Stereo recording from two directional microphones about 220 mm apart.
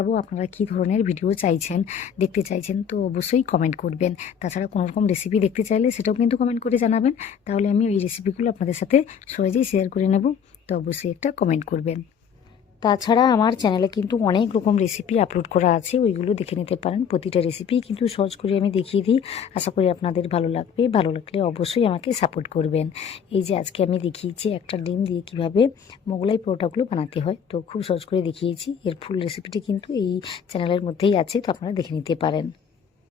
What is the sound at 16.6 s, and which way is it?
Speech, 25° left (ahead or behind).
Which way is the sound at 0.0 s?
35° left (ahead or behind).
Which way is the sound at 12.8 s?
20° left (ahead or behind).